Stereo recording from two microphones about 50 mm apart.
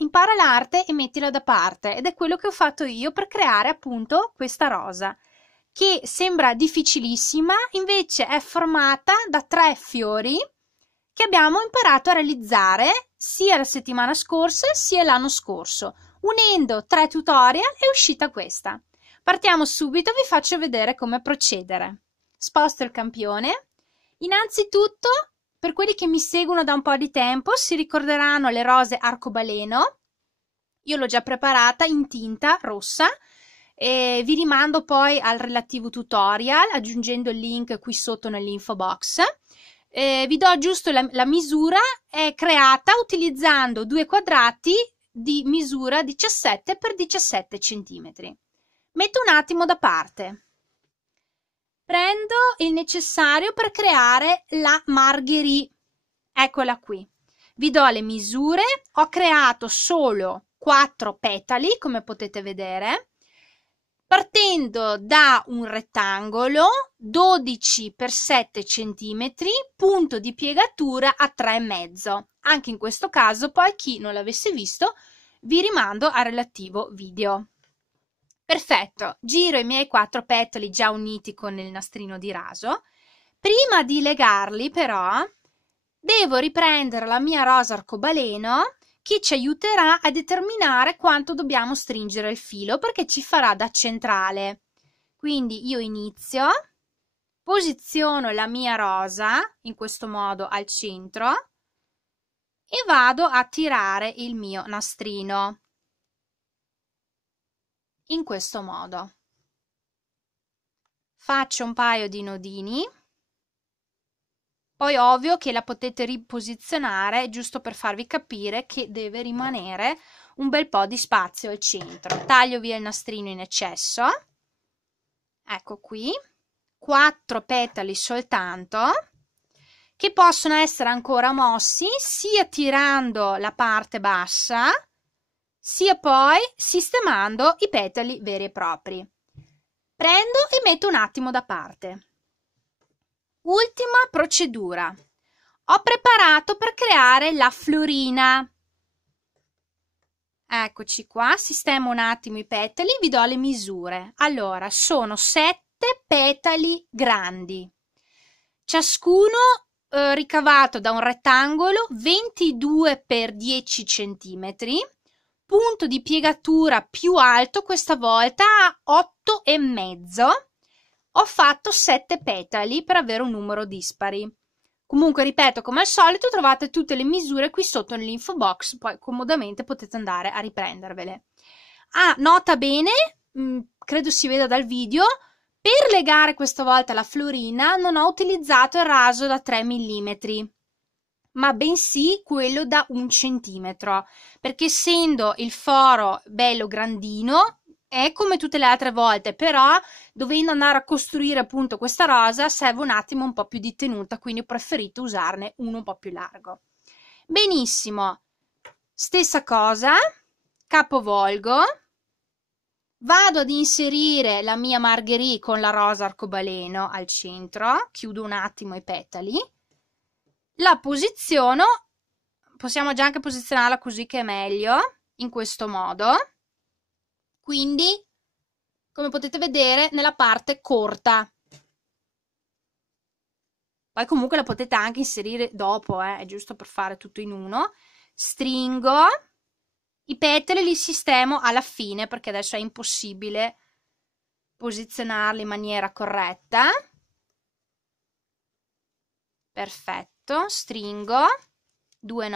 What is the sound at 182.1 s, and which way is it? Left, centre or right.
Speech, centre.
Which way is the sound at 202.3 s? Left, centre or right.
Left.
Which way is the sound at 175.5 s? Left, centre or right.
Centre.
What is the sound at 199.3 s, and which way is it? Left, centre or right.
A woman's voice, left.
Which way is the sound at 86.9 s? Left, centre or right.
Left.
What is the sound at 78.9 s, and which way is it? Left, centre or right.
A woman's voice, left.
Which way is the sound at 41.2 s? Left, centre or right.
Centre.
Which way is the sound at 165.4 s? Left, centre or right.
Centre.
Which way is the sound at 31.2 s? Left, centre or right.
Left.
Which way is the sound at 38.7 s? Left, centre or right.
Centre.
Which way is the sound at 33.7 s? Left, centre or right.
Left.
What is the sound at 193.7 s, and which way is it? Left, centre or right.
A woman's voice, left.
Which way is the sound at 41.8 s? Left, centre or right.
Centre.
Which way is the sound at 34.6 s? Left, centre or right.
Left.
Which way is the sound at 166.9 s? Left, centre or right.
Centre.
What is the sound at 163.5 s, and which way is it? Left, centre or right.
Speech, centre.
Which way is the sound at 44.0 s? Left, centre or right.
Left.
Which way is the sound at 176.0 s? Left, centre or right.
Left.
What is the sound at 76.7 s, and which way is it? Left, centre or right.
A woman's voice, left.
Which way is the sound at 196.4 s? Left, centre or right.
Left.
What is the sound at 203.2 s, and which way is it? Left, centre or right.
Speech, left.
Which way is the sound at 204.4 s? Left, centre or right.
Left.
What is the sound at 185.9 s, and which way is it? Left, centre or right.
A woman's voice, left.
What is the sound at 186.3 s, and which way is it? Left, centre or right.
A woman's voice, left.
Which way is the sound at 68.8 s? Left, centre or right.
Left.